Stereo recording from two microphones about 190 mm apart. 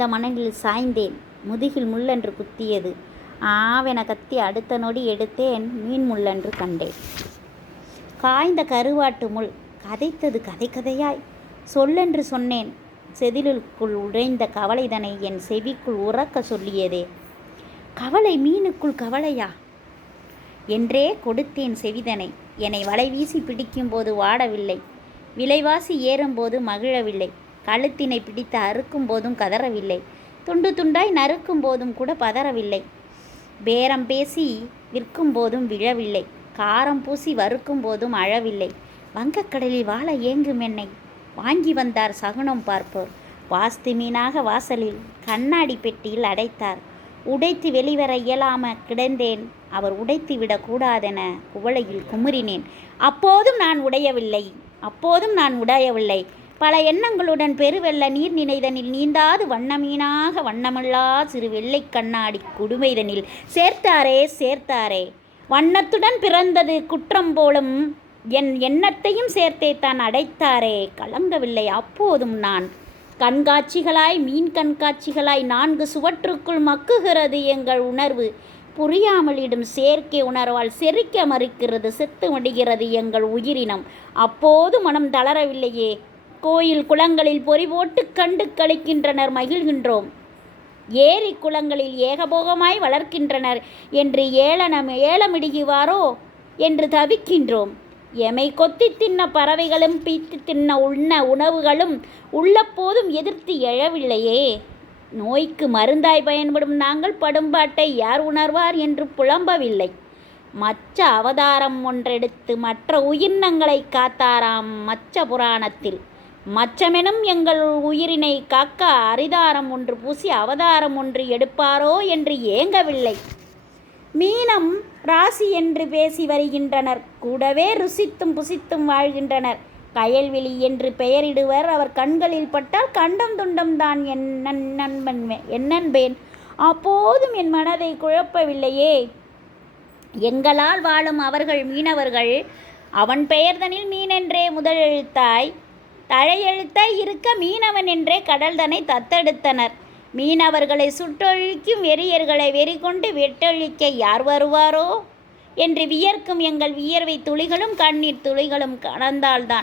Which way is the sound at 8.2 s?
10° right (ahead or behind).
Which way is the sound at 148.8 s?
15° left (ahead or behind).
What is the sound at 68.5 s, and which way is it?
A woman's voice, 10° right (ahead or behind).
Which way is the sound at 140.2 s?
10° right (ahead or behind).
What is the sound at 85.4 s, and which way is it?
A woman's voice, 30° left (ahead or behind).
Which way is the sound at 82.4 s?
45° right (ahead or behind).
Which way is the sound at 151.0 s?
10° right (ahead or behind).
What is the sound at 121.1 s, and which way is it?
A woman's voice, 10° right (ahead or behind).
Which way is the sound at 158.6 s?
10° right (ahead or behind).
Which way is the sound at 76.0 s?
15° right (ahead or behind).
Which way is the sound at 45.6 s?
10° right (ahead or behind).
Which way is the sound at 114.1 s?
10° right (ahead or behind).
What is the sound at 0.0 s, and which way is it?
A woman's voice, 15° right (ahead or behind).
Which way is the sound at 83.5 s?
15° right (ahead or behind).